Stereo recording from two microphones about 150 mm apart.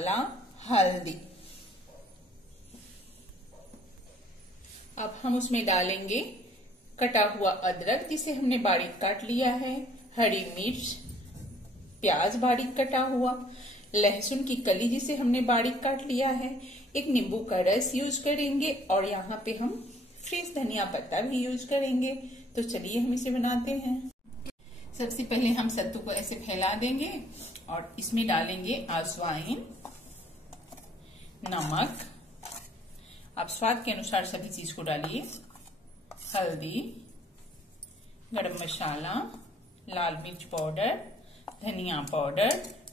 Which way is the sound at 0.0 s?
45° left (ahead or behind).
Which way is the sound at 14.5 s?
55° left (ahead or behind).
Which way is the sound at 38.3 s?
45° left (ahead or behind).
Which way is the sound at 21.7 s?
55° left (ahead or behind).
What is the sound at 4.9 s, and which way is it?
A woman's voice, 50° left (ahead or behind).